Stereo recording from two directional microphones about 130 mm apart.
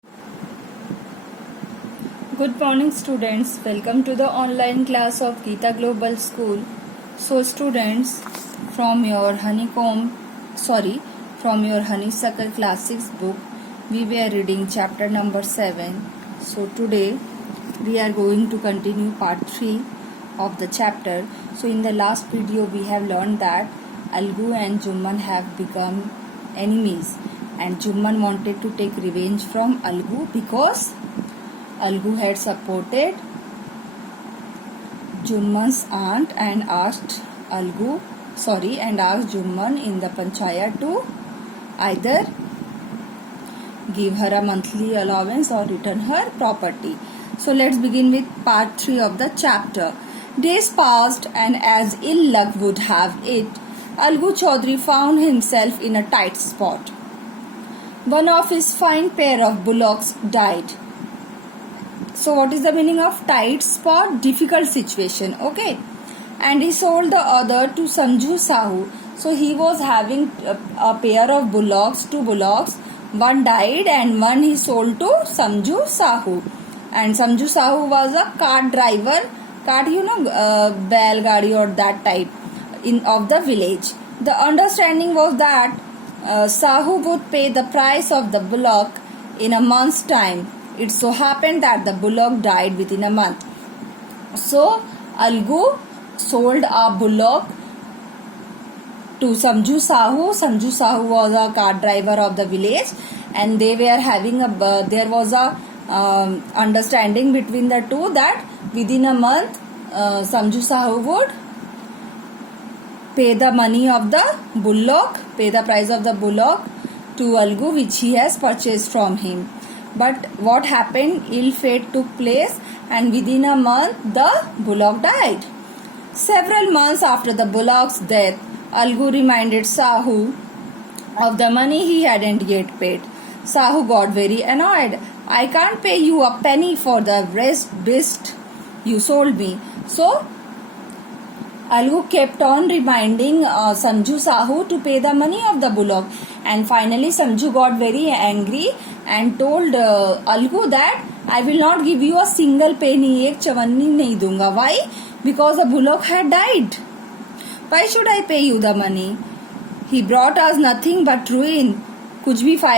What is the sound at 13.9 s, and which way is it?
A woman's voice, 55° right (ahead or behind).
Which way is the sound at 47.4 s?
50° right (ahead or behind).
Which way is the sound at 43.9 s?
55° right (ahead or behind).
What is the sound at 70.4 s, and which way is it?
A woman's voice, 55° right (ahead or behind).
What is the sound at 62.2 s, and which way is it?
A woman's voice, 50° right (ahead or behind).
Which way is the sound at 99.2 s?
50° right (ahead or behind).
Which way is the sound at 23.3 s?
50° right (ahead or behind).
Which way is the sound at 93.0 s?
50° right (ahead or behind).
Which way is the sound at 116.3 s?
55° right (ahead or behind).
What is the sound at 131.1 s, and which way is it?
A woman's voice, 50° right (ahead or behind).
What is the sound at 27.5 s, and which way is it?
A woman's voice, 50° right (ahead or behind).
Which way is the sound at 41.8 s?
55° right (ahead or behind).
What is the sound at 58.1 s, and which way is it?
A woman's voice, 50° right (ahead or behind).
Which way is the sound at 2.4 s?
60° right (ahead or behind).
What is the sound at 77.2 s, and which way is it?
A woman's voice, 50° right (ahead or behind).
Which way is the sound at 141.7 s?
55° right (ahead or behind).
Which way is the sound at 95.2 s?
50° right (ahead or behind).